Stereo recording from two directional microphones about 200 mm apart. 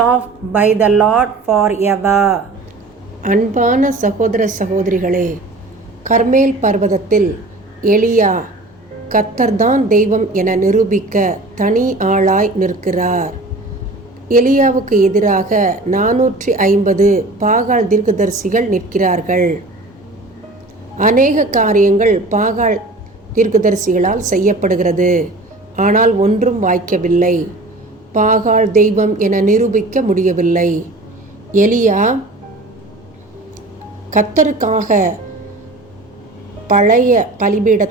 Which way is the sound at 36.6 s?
40° right (ahead or behind).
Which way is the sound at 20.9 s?
40° right (ahead or behind).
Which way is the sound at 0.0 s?
10° right (ahead or behind).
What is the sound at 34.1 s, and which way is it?
A woman's voice, 40° right (ahead or behind).